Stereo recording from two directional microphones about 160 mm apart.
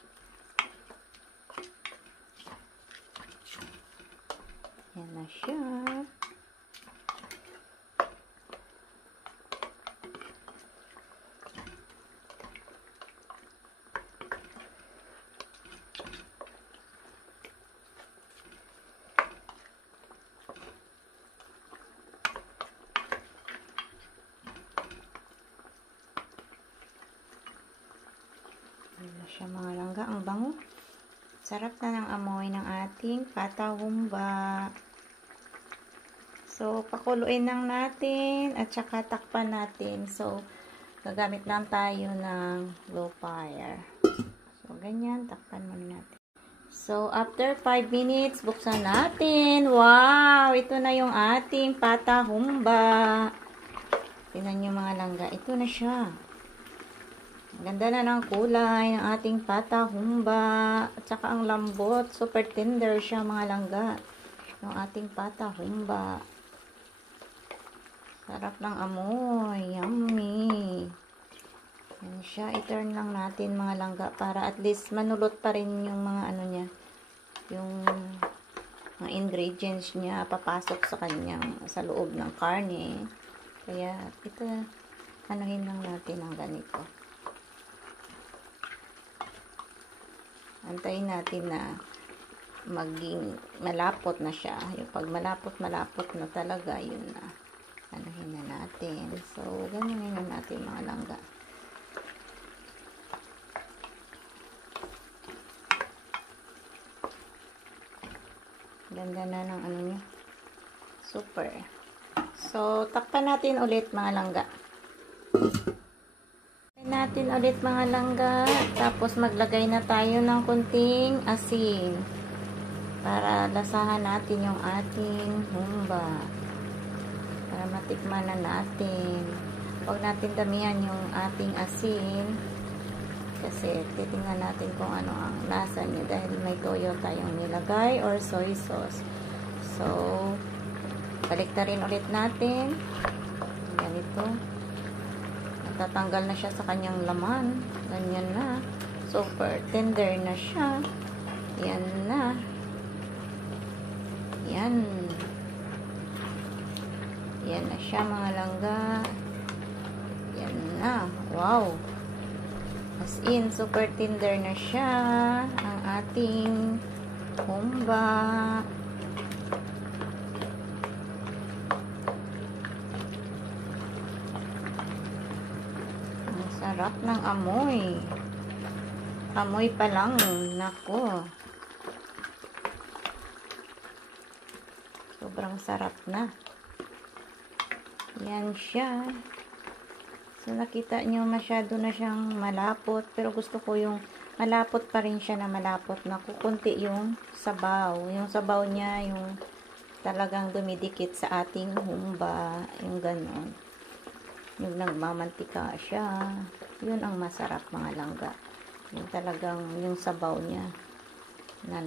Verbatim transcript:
Yan na siya. Yan na siya mga langga. Ang bango. Sarap na ng amoy ng ating patahumba. So, pakuluin lang natin at saka takpan natin. So, gagamit lang tayo ng low fire. So, ganyan. Takpan muna natin. So, after five minutes, buksan natin. Wow! Ito na yung ating patahumba. Tingnan nyo mga langga. Ito na siya. Ganda na ng kulay ng ating patahumba. At saka ang lambot. Super tender siya mga langga. Yung ating patahumba. Sarap ng amoy. Yummy. Yan siya. I-turn lang natin mga langga. Para at least manulot pa rin yung mga ano niya. Yung mga ingredients niya. Papasok sa kanyang sa loob ng karne. Kaya ito anuhin lang natin ang ganito. Antayin natin na maging malapot na siya. Yung pag malapot-malapot na talaga, yun na. Anuhin na natin. So, gano'n na natin mga langga. Ganda na ng ano niya. Super. So, takpan natin ulit mga langga. Natin ulit mga langga, tapos maglagay na tayo ng kunting asin para lasahan natin yung ating humba, para matikman na natin. Huwag natin damihan yung ating asin kasi titingnan natin kung ano ang lasa niya dahil may toyo tayong nilagay or soy sauce. So baliktarin ulit natin ganito. Tatanggal na siya sa kanyang laman. Ganyan na. Super tender na siya. Yan na. Yan. Yan na siya mga langga. Yan na. Wow. As in, super tender na siya. Ang ating humba. Sarap ng amoy. Amoy pa lang. Nako. Sobrang sarap na. Yan siya. So, nakita nyo masyado na siyang malapot. Pero gusto ko yung malapot pa rin siya na malapot. Nakukunti yung sabaw. Yung sabaw niya, yung talagang dumidikit sa ating humba. Yung ganon. Yung nagmamantika siya. Yun ang masarap mga langga. Yung talagang yung sabaw niya. Na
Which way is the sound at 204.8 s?
5° right (ahead or behind).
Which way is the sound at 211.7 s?
10° left (ahead or behind).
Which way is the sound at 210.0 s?
5° right (ahead or behind).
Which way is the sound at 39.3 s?
15° right (ahead or behind).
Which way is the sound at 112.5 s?
5° right (ahead or behind).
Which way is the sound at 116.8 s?
10° right (ahead or behind).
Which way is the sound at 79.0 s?
5° right (ahead or behind).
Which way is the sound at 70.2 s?
Centre (ahead or behind).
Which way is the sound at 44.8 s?
10° right (ahead or behind).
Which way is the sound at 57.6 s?
5° right (ahead or behind).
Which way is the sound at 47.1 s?
10° right (ahead or behind).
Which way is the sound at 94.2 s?
5° right (ahead or behind).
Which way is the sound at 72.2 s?
Centre (ahead or behind).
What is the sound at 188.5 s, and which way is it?
Speech, 10° right (ahead or behind).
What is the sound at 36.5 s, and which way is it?
Speech, centre (ahead or behind).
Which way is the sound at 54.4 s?
5° right (ahead or behind).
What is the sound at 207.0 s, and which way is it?
Speech, 5° right (ahead or behind).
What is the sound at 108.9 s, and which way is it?
Speech, centre (ahead or behind).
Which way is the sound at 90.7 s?
5° right (ahead or behind).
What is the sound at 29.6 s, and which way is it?
Speech, 5° right (ahead or behind).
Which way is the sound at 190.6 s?
5° right (ahead or behind).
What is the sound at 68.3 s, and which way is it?
Speech, 5° right (ahead or behind).